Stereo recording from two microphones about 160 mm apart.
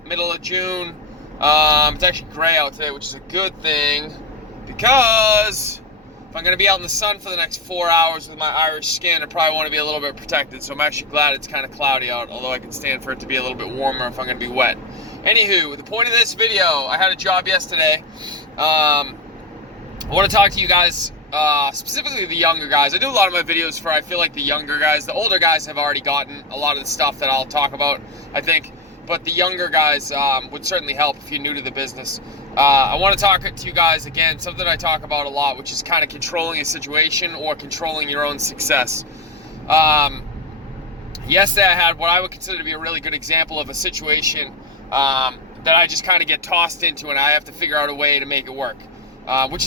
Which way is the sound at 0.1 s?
20° right (ahead or behind).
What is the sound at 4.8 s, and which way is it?
Speech, 15° right (ahead or behind).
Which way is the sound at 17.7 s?
25° right (ahead or behind).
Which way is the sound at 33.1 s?
25° right (ahead or behind).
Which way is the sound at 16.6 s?
25° right (ahead or behind).